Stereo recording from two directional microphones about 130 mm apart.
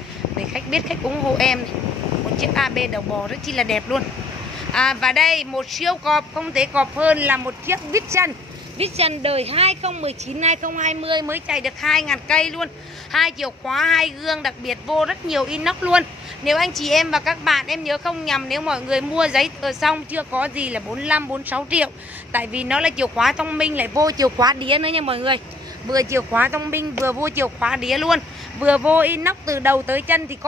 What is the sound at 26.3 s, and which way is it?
A man's voice, 15° right (ahead or behind).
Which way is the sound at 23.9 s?
25° right (ahead or behind).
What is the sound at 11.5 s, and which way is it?
Speech, centre (ahead or behind).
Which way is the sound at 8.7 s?
50° right (ahead or behind).